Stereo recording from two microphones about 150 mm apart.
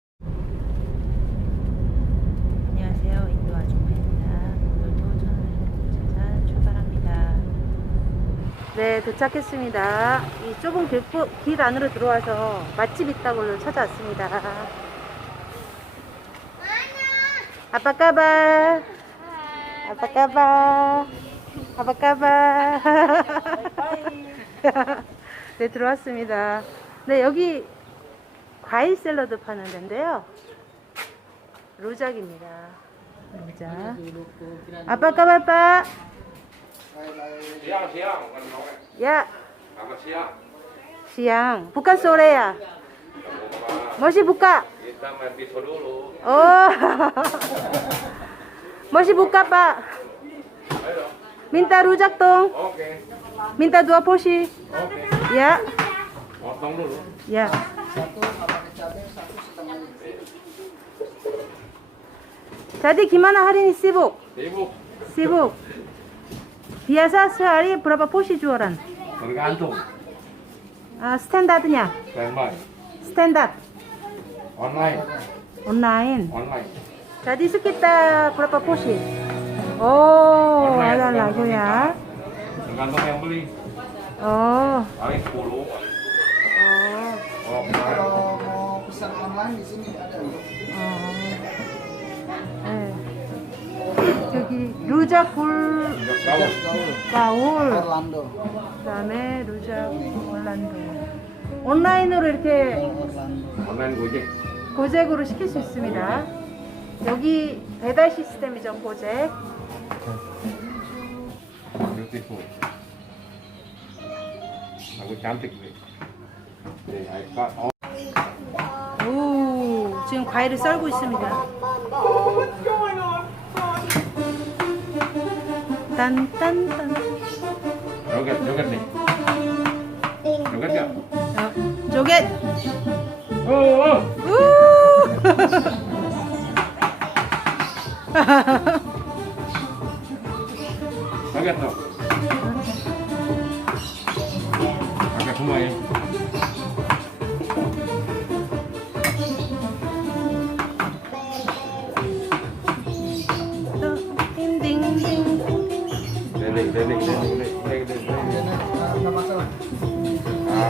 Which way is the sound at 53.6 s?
Centre (ahead or behind).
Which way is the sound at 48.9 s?
5° right (ahead or behind).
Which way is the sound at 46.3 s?
5° right (ahead or behind).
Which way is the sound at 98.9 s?
5° right (ahead or behind).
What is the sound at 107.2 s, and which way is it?
A woman's voice, centre (ahead or behind).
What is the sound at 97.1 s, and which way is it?
A woman's voice, centre (ahead or behind).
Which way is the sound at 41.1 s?
5° right (ahead or behind).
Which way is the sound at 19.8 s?
Centre (ahead or behind).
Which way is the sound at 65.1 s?
15° right (ahead or behind).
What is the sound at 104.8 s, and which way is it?
A woman's voice, centre (ahead or behind).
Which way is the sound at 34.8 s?
15° right (ahead or behind).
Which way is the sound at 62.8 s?
10° right (ahead or behind).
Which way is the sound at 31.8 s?
5° right (ahead or behind).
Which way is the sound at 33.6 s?
5° right (ahead or behind).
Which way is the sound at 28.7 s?
Centre (ahead or behind).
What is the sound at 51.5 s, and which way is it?
Speech, 10° right (ahead or behind).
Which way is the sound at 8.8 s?
5° right (ahead or behind).